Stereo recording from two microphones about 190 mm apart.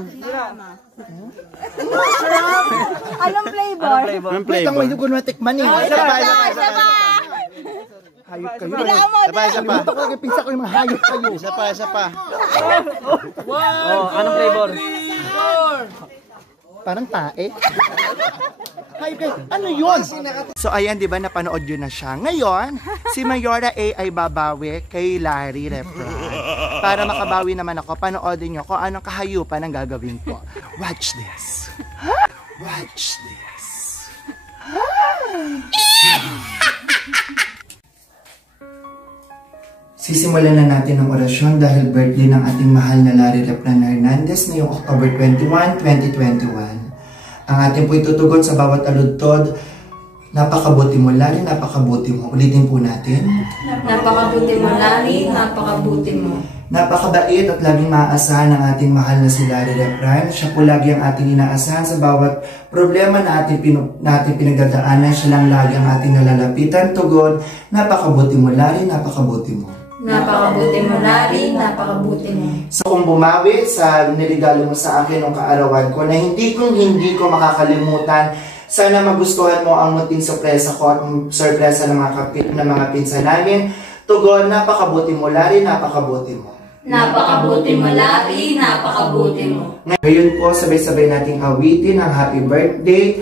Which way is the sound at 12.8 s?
10° left (ahead or behind).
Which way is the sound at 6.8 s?
60° right (ahead or behind).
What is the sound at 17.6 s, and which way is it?
Speech, 50° right (ahead or behind).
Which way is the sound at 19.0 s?
5° left (ahead or behind).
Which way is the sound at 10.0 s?
15° left (ahead or behind).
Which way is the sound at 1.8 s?
15° left (ahead or behind).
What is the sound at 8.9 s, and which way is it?
Speech, 35° right (ahead or behind).